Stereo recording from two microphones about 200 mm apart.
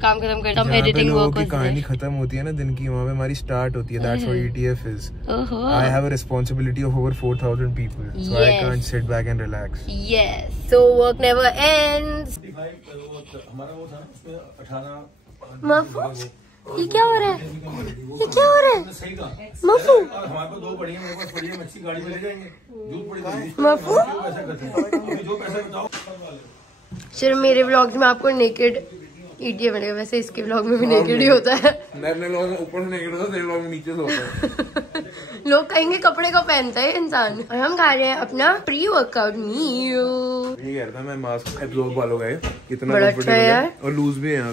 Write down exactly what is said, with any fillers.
काम खत्म करता हूँ, एडिटिंग वर्क की कहानी खत्म होती है ना दिन की, वहाँ पे हमारी स्टार्ट होती है। That's what E T F is. I have a responsibility of over four thousand people, so yes. I can't sit back and relax. Yes. So work never ends. महफूज, ये क्या हो रहा है? ये क्या हो रहा है? महफूज, हमारे पास दो पड़ी हैं, मेरे पास पड़ी है, मच्छी गाड़ी में ले जाएंगे, दूध पड़ी है। महफूज, जो पैसा बताओ। चलो मेरे व्लॉग्स में आपको नेकेड E T F मिलेगा, वैसे इसके व्लॉग में भी नेकेड ही होता है। मेरे व्लॉग में ऊपर से नेकेड होता है, तेरे व्लॉग में नीचे से होता है। लोग कहेंगे कपड़े को पहनता है इंसान। और हम खा रहे हैं अपना प्री वर्कआउट मील। ये कह रहा था मैं मास्क एब्जॉर्ब वालों का है, कितना बड़ा अच्छा है यार, और लूज भी है।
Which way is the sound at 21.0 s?
15° left (ahead or behind).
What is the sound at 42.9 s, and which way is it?
A woman's voice, 10° left (ahead or behind).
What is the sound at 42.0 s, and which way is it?
Speech, 5° right (ahead or behind).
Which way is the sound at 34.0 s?
10° left (ahead or behind).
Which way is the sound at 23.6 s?
15° left (ahead or behind).